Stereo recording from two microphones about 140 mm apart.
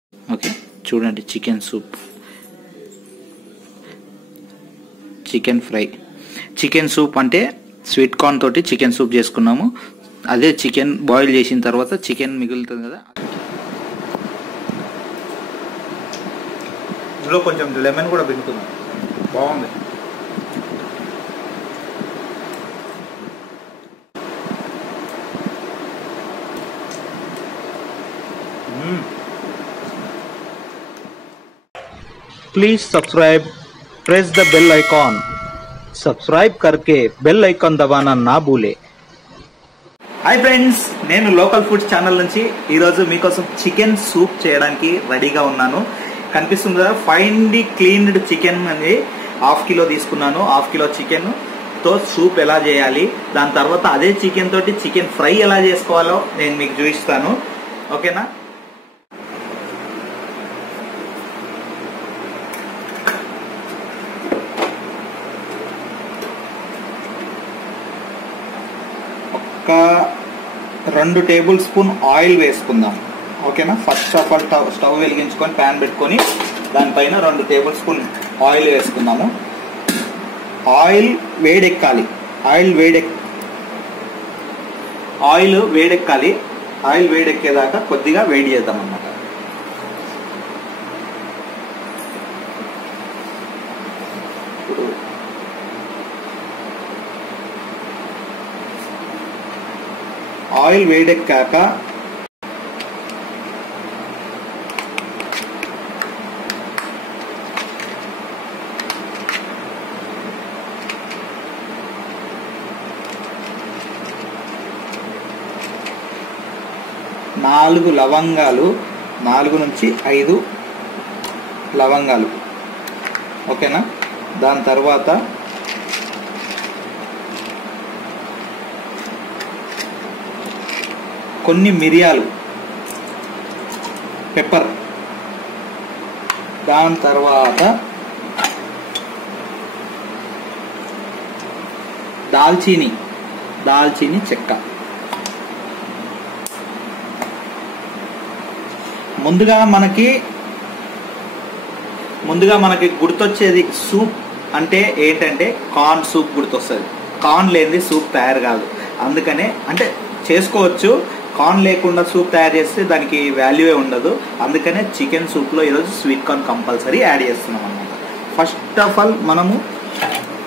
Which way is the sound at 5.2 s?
Centre (ahead or behind).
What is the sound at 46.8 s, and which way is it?
Speech, 15° left (ahead or behind).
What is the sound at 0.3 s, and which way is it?
Speech, centre (ahead or behind).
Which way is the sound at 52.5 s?
15° left (ahead or behind).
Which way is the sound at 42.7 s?
25° left (ahead or behind).